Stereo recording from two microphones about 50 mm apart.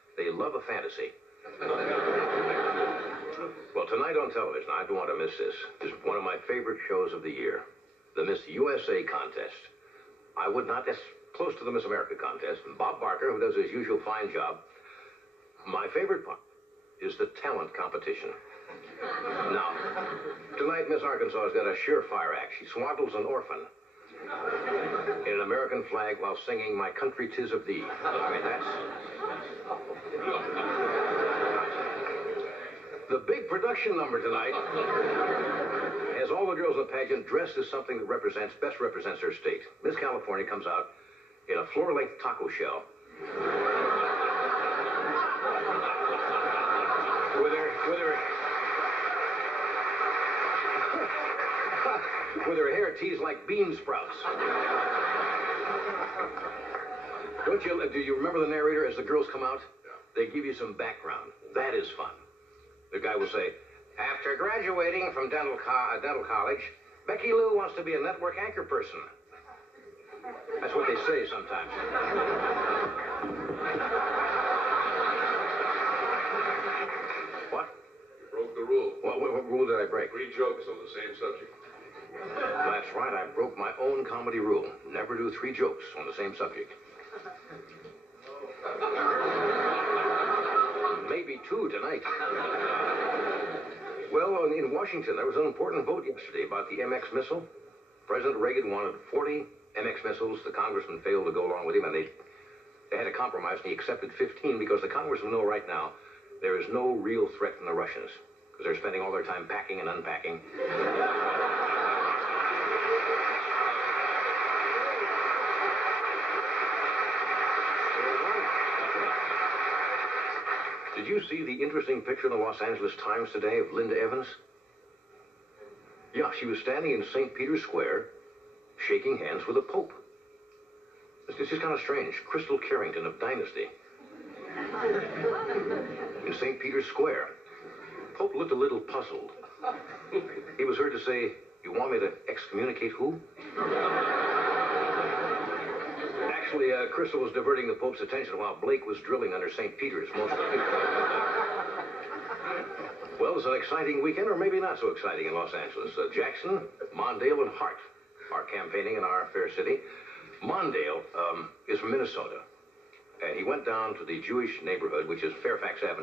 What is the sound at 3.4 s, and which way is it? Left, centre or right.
A man's voice, centre.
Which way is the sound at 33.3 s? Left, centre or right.
Centre.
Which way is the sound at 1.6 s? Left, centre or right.
Centre.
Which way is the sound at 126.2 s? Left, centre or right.
Centre.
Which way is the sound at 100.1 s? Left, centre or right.
Right.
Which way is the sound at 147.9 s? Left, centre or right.
Centre.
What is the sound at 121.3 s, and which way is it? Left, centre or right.
Speech, centre.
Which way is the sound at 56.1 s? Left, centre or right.
Centre.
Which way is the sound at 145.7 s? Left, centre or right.
Centre.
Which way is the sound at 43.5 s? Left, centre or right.
Centre.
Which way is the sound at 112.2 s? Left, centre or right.
Centre.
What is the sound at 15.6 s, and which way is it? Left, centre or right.
A man's voice, centre.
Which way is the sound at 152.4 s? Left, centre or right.
Centre.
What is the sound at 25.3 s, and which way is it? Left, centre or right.
A man's voice, centre.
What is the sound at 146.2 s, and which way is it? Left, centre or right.
Radio, centre.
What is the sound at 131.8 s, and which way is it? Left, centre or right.
Speech, centre.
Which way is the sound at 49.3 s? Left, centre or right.
Centre.